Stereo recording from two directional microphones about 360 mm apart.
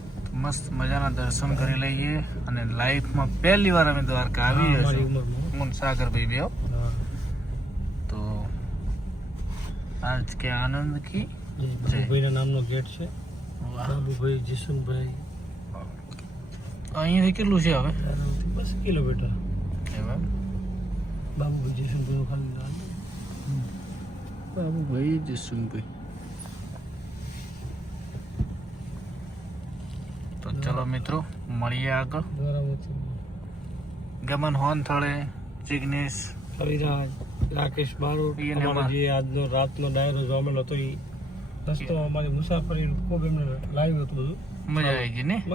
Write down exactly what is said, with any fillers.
મસ્ત મજાના દર્શન કરી લઈએ અને લાઈફમાં પહેલી વાર અમે દ્વારકા આવીએ છીએ હું સાગરભાઈ બે તો આજ કે આનંદ કી બાબુભાઈના નામનો ગેટ છે બાબુભાઈ જસનભાઈ અહીંયાથી કેટલું છે હવે બસ કિલોમીટર એવા બાબુભાઈ જસનભાઈ ખાલી બાબુભાઈ જસનભાઈ તો ચલો મિત્રો મળીએ આગળ ગમન હોન થળે જિગ્નેશ હરિરાજ રાકેશ બારોટ જે આજનો રાતનો ડાયરો જોમેલો હતો એ રસ્તો અમારી મુસાફરી ખૂબ એમને લાવ્યું હતું બધું મજા આવી ગઈ ને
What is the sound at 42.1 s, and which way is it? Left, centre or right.
Speech, centre.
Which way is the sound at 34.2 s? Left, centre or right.
Centre.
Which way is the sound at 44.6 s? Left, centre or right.
Centre.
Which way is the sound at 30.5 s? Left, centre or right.
Centre.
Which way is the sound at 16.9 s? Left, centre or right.
Centre.